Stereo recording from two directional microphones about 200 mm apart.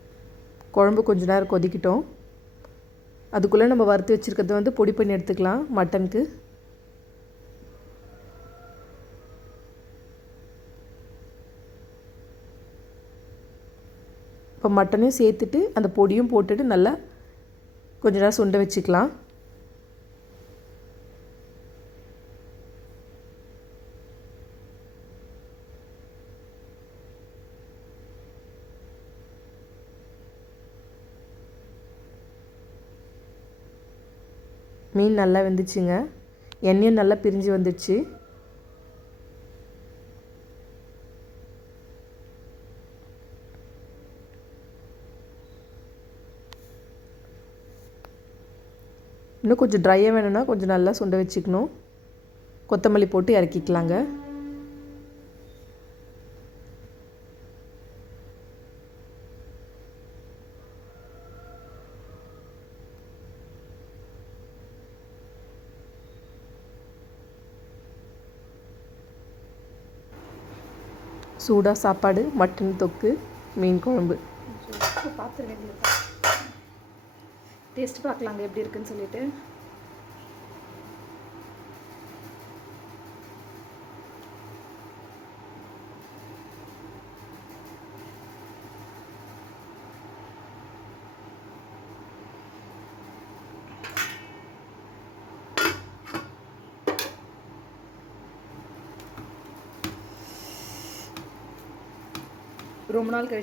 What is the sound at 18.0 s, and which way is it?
Speech, 15° left (ahead or behind).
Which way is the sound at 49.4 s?
10° left (ahead or behind).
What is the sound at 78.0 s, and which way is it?
A woman's voice, 5° right (ahead or behind).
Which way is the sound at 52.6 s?
15° left (ahead or behind).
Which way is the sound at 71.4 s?
15° left (ahead or behind).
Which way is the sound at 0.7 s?
15° left (ahead or behind).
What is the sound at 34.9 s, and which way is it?
A woman's voice, 10° left (ahead or behind).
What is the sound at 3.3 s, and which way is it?
Speech, 15° left (ahead or behind).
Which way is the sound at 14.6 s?
15° left (ahead or behind).